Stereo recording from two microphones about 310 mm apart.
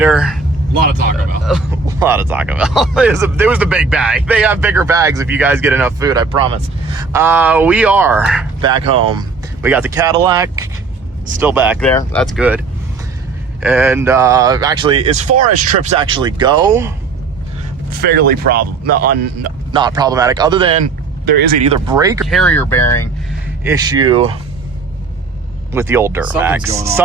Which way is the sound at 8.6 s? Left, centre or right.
Centre.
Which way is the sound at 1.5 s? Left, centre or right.
Centre.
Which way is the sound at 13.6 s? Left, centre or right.
Centre.